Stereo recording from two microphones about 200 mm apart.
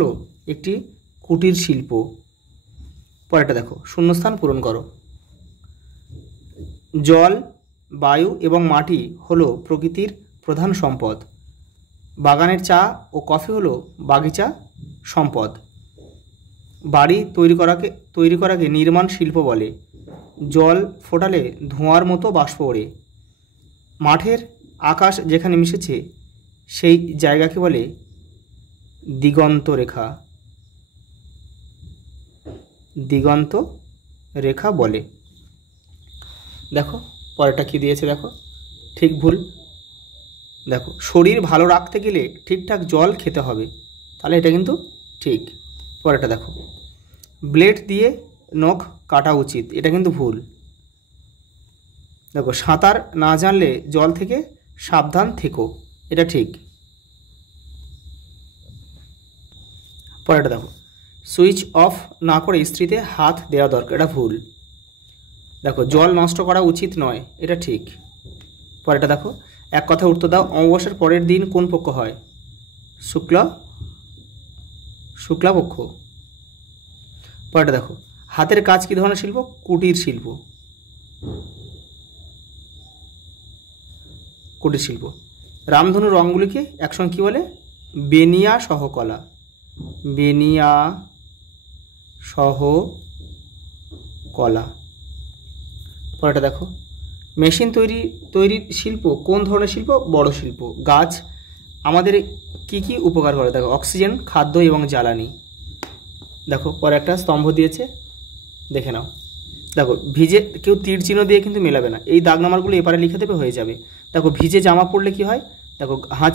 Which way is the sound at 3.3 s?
50° right (ahead or behind).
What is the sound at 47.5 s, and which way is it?
Speech, 50° right (ahead or behind).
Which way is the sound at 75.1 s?
50° right (ahead or behind).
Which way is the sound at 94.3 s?
50° right (ahead or behind).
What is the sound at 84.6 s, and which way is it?
Speech, 50° right (ahead or behind).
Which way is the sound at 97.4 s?
50° right (ahead or behind).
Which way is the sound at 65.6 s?
50° right (ahead or behind).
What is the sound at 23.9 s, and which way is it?
Speech, 50° right (ahead or behind).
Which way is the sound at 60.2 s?
45° right (ahead or behind).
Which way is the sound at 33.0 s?
50° right (ahead or behind).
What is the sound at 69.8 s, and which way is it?
Speech, 50° right (ahead or behind).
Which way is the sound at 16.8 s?
50° right (ahead or behind).